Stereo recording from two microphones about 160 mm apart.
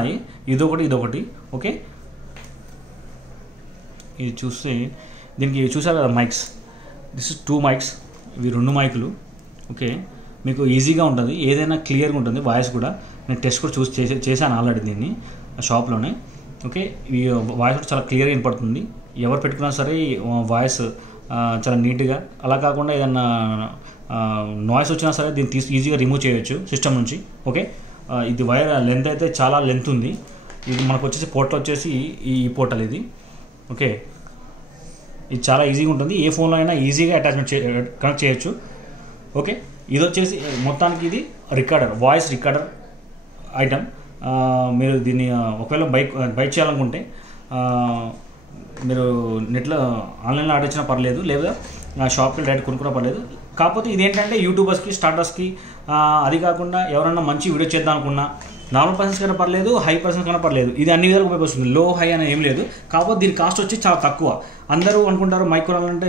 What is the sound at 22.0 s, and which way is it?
Speech, 45° right (ahead or behind).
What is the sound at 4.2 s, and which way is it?
Speech, 45° right (ahead or behind).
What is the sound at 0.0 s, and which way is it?
Speech, 35° right (ahead or behind).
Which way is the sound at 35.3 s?
50° right (ahead or behind).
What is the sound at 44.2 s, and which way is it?
Speech, 50° right (ahead or behind).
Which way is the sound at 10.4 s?
45° right (ahead or behind).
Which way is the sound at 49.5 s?
40° right (ahead or behind).